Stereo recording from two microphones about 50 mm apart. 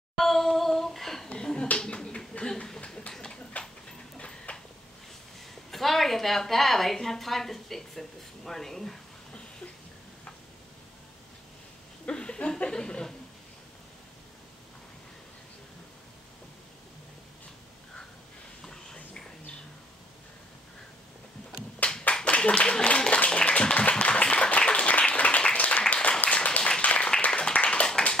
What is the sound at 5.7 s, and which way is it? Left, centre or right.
A woman's voice, centre.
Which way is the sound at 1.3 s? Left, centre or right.
Centre.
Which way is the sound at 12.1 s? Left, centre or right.
Centre.